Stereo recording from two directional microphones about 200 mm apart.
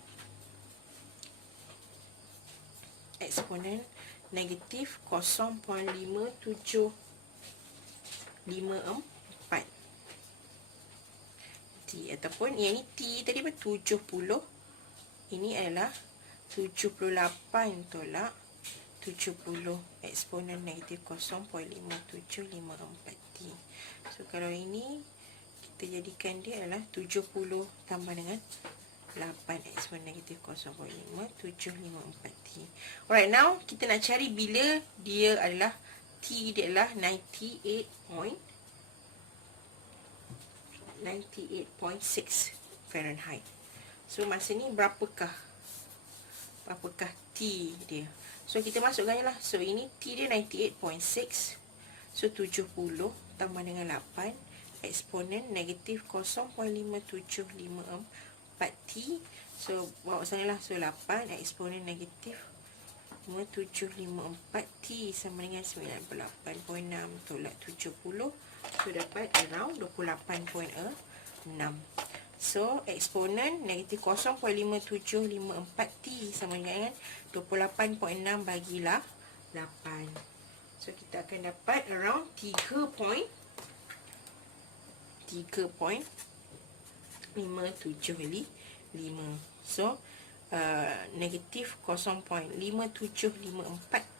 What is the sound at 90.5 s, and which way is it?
Speech, 45° right (ahead or behind).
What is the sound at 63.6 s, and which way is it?
Speech, 55° right (ahead or behind).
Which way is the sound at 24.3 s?
50° right (ahead or behind).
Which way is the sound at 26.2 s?
50° right (ahead or behind).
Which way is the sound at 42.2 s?
50° right (ahead or behind).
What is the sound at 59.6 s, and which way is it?
Speech, 45° right (ahead or behind).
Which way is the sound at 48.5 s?
50° right (ahead or behind).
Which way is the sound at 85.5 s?
45° right (ahead or behind).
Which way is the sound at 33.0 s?
50° right (ahead or behind).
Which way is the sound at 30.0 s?
50° right (ahead or behind).